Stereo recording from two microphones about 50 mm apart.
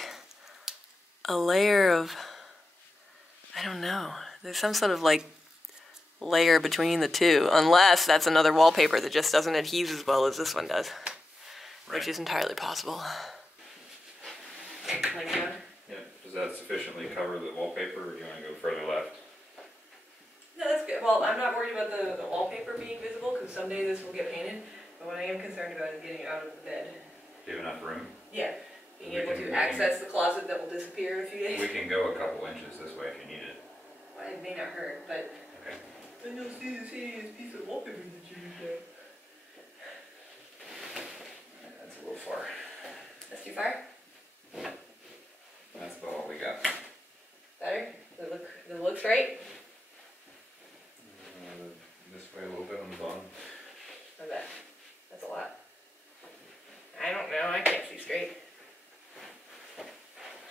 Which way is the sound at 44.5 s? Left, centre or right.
Centre.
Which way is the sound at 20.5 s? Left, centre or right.
Centre.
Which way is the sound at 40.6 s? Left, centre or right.
Centre.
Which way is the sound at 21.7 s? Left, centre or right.
Centre.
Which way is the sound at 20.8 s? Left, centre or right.
Right.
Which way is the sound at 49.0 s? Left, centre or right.
Centre.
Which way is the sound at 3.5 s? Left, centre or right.
Centre.